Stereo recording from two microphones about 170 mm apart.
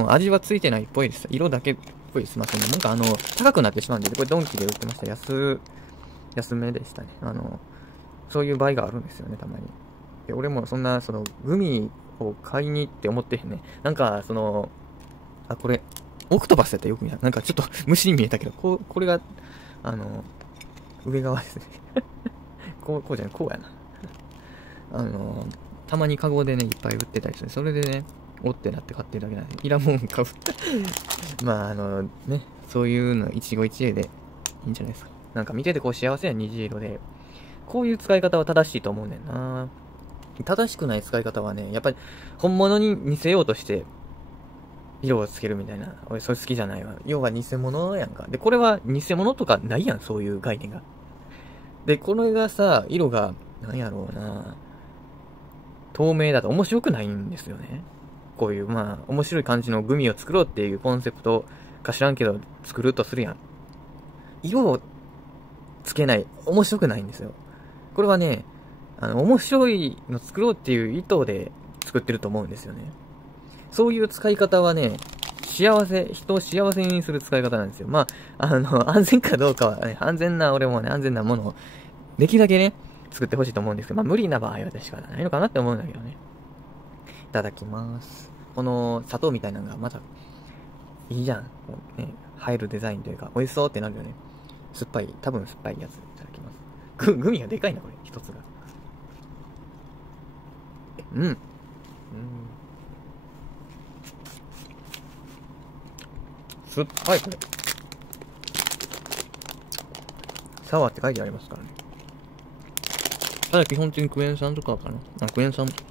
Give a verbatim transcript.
味はついてないっぽいです。色だけっぽいです。まあ、そのなんかあの、高くなってしまうんで、これドンキで売ってました。安、安めでしたね。あの、そういう場合があるんですよね、たまに。で、俺もそんな、その、グミを買いに行って思ってへんね。なんか、その、あ、これ、オクトパスやったらよく見た。なんかちょっと虫に見えたけど、こう、これが、あの、上側ですね。こう、こうじゃない、こうやな。あの、たまにカゴでね、いっぱい売ってたりする。それでね、おってなって買ってるだけなんで、いらんもん買う。まあ、あの、ね、そういうの一期一会でいいんじゃないですか。なんか見ててこう幸せな虹色で、こういう使い方は正しいと思うねんな。正しくない使い方はね、やっぱり本物に似せようとして色をつけるみたいな。俺それ好きじゃないわ。要は偽物やんか。で、これは偽物とかないやん、そういう概念が。で、これがさ、色が、なんやろうな、透明だと面白くないんですよね。こういう、まあ、面白い感じのグミを作ろうっていうコンセプトか知らんけど、作るとするやん。色をつけない。面白くないんですよ。これはね、あの、面白いの作ろうっていう意図で作ってると思うんですよね。そういう使い方はね、幸せ、人を幸せにする使い方なんですよ。まあ、あの、安全かどうかはね、安全な、俺もね、安全なものを、できるだけね、作ってほしいと思うんですけど、まあ、無理な場合は確かないのかなって思うんだけどね。いただきます。この砂糖みたいなのがまた、いいじゃん。ね、入るデザインというか、美味しそうってなるよね。酸っぱい、多分酸っぱいやついただきます。グ、グミがでかいな、これ、一つが。うん。うん。酸っぱい、これ。サワーって書いてありますからね。ただ基本的にクエン酸とかかな。あ、クエン酸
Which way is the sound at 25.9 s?
65° right (ahead or behind).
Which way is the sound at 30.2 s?
45° right (ahead or behind).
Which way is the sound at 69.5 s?
10° right (ahead or behind).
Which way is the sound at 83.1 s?
10° right (ahead or behind).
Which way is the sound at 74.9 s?
35° right (ahead or behind).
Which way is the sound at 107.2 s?
70° right (ahead or behind).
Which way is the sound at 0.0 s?
55° right (ahead or behind).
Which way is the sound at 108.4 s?
30° right (ahead or behind).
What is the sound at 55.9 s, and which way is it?
Speech, 10° right (ahead or behind).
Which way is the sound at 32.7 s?
55° right (ahead or behind).